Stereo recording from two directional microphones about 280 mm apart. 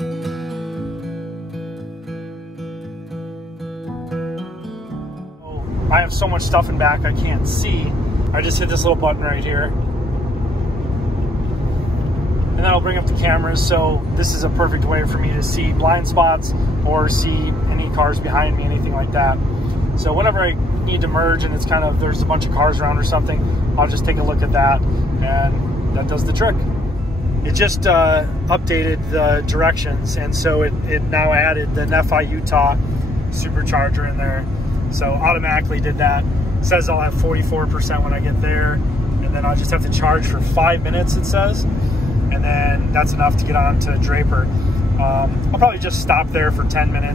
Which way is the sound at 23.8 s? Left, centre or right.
Centre.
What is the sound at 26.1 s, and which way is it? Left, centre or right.
Speech, centre.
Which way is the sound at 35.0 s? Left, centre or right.
Centre.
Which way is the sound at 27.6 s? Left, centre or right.
Centre.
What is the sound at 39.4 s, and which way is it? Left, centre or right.
Speech, centre.